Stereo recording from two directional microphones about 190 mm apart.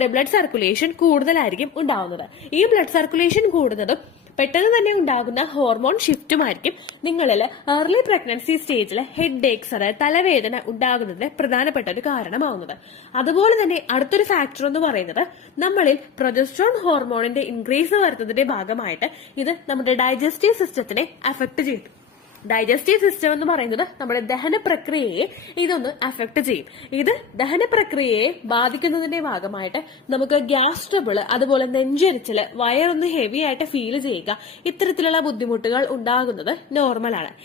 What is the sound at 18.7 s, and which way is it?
A woman's voice, 35° left (ahead or behind).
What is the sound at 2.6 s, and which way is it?
A woman's voice, 45° left (ahead or behind).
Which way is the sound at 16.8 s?
30° left (ahead or behind).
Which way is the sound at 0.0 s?
40° left (ahead or behind).